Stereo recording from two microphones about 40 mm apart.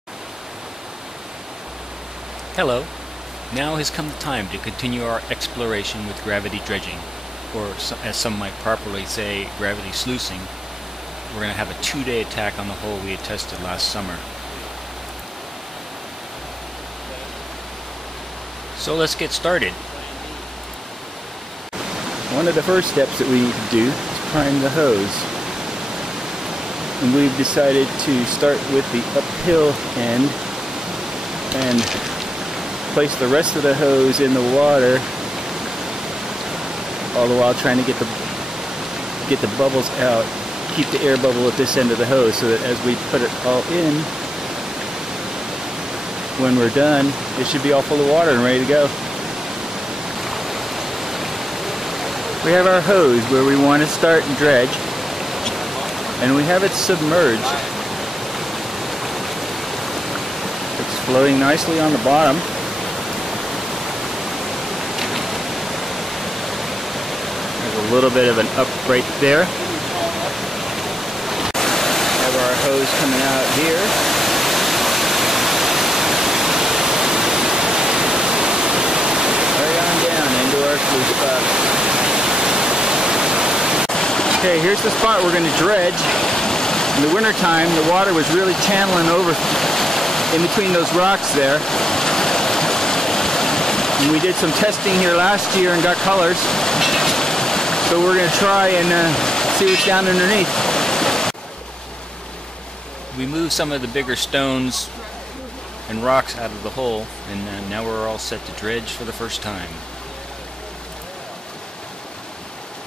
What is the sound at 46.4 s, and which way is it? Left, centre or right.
Speech, right.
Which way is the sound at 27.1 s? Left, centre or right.
Right.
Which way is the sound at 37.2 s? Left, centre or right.
Right.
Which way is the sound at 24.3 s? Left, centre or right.
Right.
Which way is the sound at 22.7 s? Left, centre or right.
Right.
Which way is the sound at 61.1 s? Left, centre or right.
Centre.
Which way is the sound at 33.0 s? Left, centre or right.
Right.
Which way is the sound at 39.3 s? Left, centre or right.
Right.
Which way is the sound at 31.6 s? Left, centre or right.
Centre.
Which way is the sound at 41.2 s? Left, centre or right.
Right.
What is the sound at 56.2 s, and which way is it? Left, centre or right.
Speech, centre.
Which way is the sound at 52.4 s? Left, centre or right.
Centre.